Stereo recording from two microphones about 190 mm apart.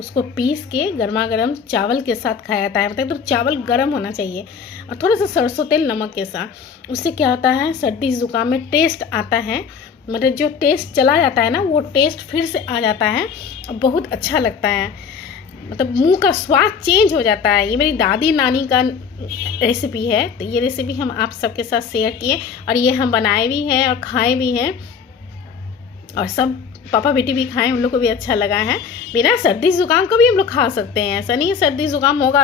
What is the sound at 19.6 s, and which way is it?
A woman's voice, 55° left (ahead or behind).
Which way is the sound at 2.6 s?
55° left (ahead or behind).